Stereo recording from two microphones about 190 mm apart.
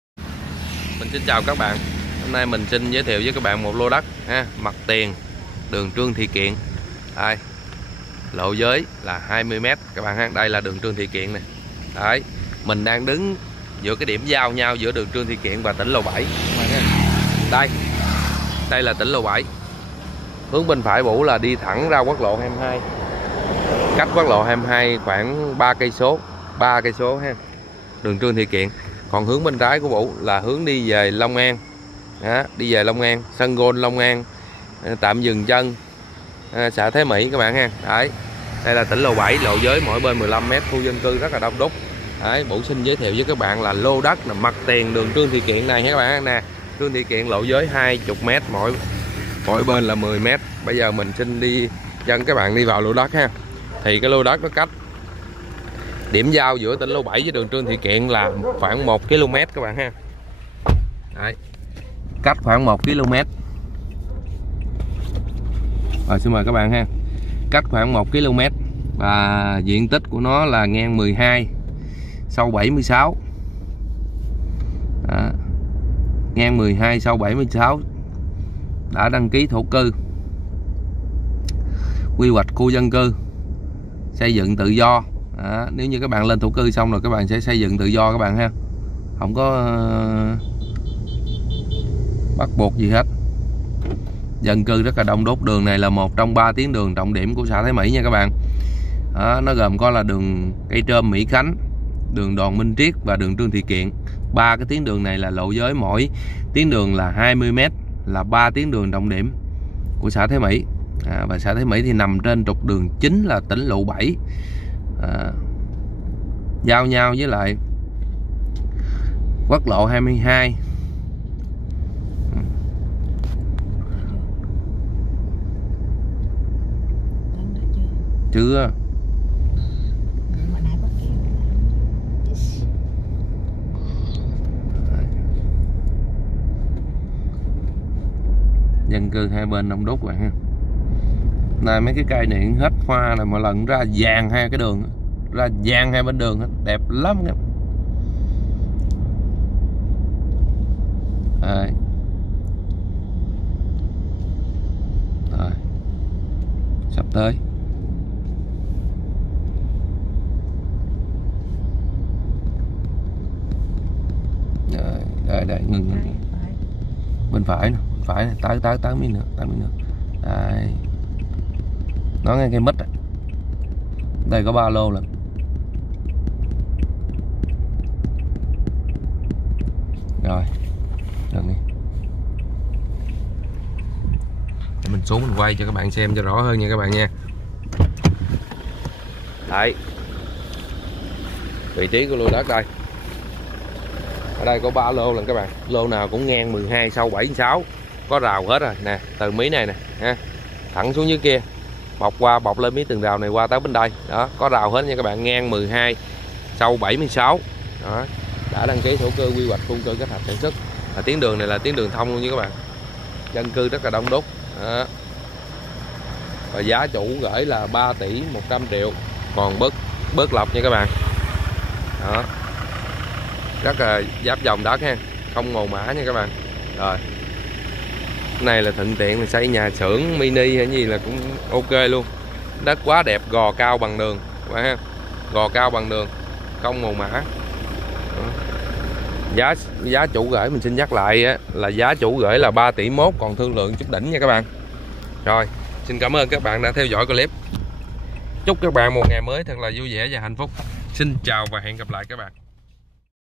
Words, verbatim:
Mình xin chào các bạn. Hôm nay mình xin giới thiệu với các bạn một lô đất ha, mặt tiền đường Trương Thị Kiện. Đây, lộ giới là hai mươi mét các bạn ha. Đây là đường Trương Thị Kiện này. Đấy, mình đang đứng giữa cái điểm giao nhau giữa đường Trương Thị Kiện và tỉnh Lầu bảy. Đây, đây là tỉnh Lầu bảy. Hướng bên phải Vũ là đi thẳng ra quốc lộ hai mươi hai. Cách quốc lộ hai mươi hai khoảng ba cây số, ba cây số ha. Đường Trương Thị Kiện. Còn hướng bên trái của Vũ là hướng đi về Long An. Đó, đi về Long An, sân golf Long An, tạm dừng chân, xã Thế Mỹ các bạn ha. Đấy, đây là tỉnh Lầu bảy, lộ giới mỗi bên mười lăm mét, khu dân cư rất là đông đúc. Đấy, Vũ xin giới thiệu với các bạn là lô đất là mặt tiền đường Trương Thị Kiện này các bạn nè. Trương Thị Kiện lộ giới hai mươi mét, mỗi mỗi bên là mười mét. Bây giờ mình xin đi dẫn các bạn đi vào lô đất ha. Thì cái lô đất nó cách điểm giao giữa tỉnh Lầu bảy với đường Trương Thị Kiện là khoảng một ki lô mét các bạn ha. Đấy, cách khoảng một ki lô mét. Rồi xin mời các bạn ha. Cách khoảng một ki lô mét và diện tích của nó là ngang mười hai, sâu bảy mươi sáu. Đó, ngang mười hai, sâu bảy mươi sáu. Đã đăng ký thổ cư, quy hoạch khu dân cư, xây dựng tự do. Đó, nếu như các bạn lên thổ cư xong rồi các bạn sẽ xây dựng tự do các bạn ha, không có uh, bắt buộc gì hết. Dân cư rất là đông đúc. Đường này là một trong ba tuyến đường trọng điểm của xã Thái Mỹ nha các bạn. Đó, nó gồm có là đường Cây Trơm Mỹ Khánh, đường Đoàn Minh Triết và đường Trương Thị Kiện. Ba cái tuyến đường này là lộ giới mỗi tuyến đường là hai mươi mét, là ba tuyến đường trọng điểm của xã Thái Mỹ. À, và xã Thái Mỹ thì nằm trên trục đường chính là tỉnh Lộ bảy, à, giao nhau với lại quốc lộ hai mươi hai. Chưa. Dân cư hai bên đông đúc rồi ha. Này mấy cái cây này hết hoa này, mỗi lần ra vàng hai cái đường, ra vàng hai bên đường hết, đẹp lắm các. Đấy. Rồi, sắp tới. Rồi, đây đây ngừng, ngừng. Bên phải nè, phải này, tới tới tới miếng nữa, tới miếng nữa. Đây. Nó ngay cây mít. Đây có ba lô lần. Rồi, lần đi. Mình xuống mình quay cho các bạn xem cho rõ hơn nha các bạn nha. Đấy, vị trí của lô đất đây. Ở đây có ba lô lần các bạn. Lô nào cũng ngang mười hai, sâu bảy mươi sáu. Có rào hết rồi nè, từ mí này nè ha, thẳng xuống dưới kia, bọc qua bọc lên mí tường rào này qua tới bên đây. Đó, có rào hết nha các bạn, ngang mười hai, sâu bảy mươi sáu. Đó, đã đăng ký thổ cư, quy hoạch khu cơ kết hợp sản xuất. Và tuyến đường này là tuyến đường thông luôn nha các bạn. Dân cư rất là đông đúc. Đó. Và giá chủ gửi là ba tỷ một trăm triệu, còn bớt bớt lọc nha các bạn. Đó, rất là giáp dòng đất ha, không ngầu mã nha các bạn. Rồi, cái này là thuận tiện xây nhà xưởng mini hay gì là cũng ok luôn. Đất quá đẹp, gò cao bằng đường các bạn ha, gò cao bằng đường, không màu mã. Đó. Giá giá chủ gửi mình xin nhắc lại á, là giá chủ gửi là ba tỷ mốt, còn thương lượng chút đỉnh nha các bạn. Rồi, xin cảm ơn các bạn đã theo dõi clip. Chúc các bạn một ngày mới thật là vui vẻ và hạnh phúc. Xin chào và hẹn gặp lại các bạn.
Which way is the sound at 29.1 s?
15° left (ahead or behind).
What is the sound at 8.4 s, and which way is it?
Speech, 5° left (ahead or behind).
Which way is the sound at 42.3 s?
30° left (ahead or behind).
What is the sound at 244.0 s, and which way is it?
Speech, 10° left (ahead or behind).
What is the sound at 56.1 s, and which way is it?
Speech, 20° right (ahead or behind).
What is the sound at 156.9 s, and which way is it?
Vehicle, centre (ahead or behind).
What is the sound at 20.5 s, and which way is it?
Speech, 10° right (ahead or behind).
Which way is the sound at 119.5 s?
5° left (ahead or behind).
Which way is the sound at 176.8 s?
40° right (ahead or behind).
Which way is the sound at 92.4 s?
5° left (ahead or behind).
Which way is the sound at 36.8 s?
15° left (ahead or behind).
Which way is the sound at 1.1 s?
5° left (ahead or behind).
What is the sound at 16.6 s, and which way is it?
Vehicle, 60° left (ahead or behind).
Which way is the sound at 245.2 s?
20° left (ahead or behind).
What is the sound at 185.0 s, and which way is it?
Speech, 25° left (ahead or behind).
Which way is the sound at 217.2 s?
25° left (ahead or behind).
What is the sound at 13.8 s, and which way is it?
Speech, centre (ahead or behind).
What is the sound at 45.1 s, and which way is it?
Speech, 30° left (ahead or behind).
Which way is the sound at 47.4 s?
Centre (ahead or behind).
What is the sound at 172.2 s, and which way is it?
Speech, centre (ahead or behind).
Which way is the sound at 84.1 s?
Centre (ahead or behind).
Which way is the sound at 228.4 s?
10° left (ahead or behind).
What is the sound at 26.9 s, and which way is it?
Speech, 5° left (ahead or behind).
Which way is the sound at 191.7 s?
25° left (ahead or behind).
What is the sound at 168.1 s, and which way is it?
Speech, 5° right (ahead or behind).